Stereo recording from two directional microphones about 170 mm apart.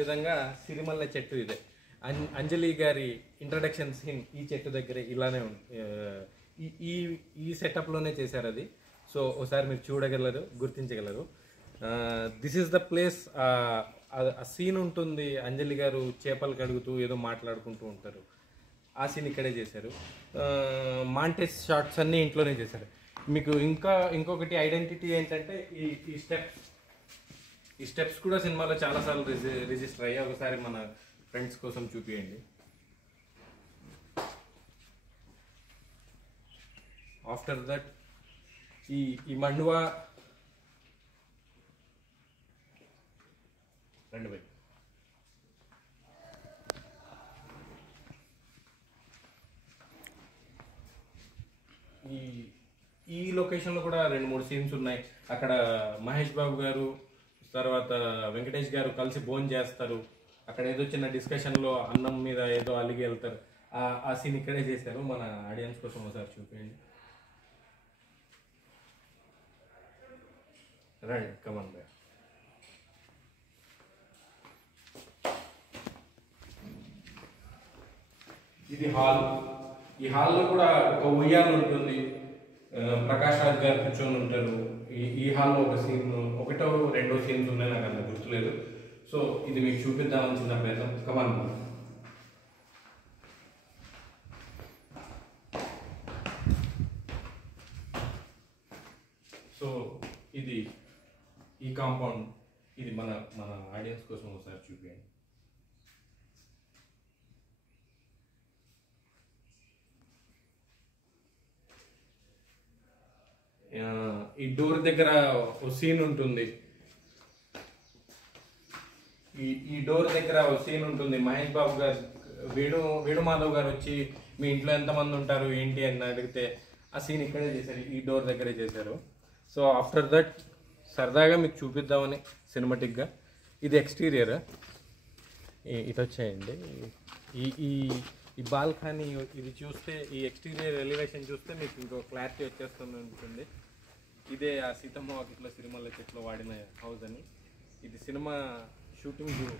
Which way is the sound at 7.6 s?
5° left (ahead or behind).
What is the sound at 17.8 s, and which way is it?
A man's voice, 5° right (ahead or behind).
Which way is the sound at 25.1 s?
10° right (ahead or behind).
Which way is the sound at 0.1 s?
Centre (ahead or behind).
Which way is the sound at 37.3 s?
5° left (ahead or behind).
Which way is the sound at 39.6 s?
Centre (ahead or behind).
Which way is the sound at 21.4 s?
5° left (ahead or behind).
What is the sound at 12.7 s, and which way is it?
Speech, 15° left (ahead or behind).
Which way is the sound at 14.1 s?
5° right (ahead or behind).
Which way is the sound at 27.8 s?
5° right (ahead or behind).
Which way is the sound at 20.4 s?
Centre (ahead or behind).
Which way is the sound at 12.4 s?
Centre (ahead or behind).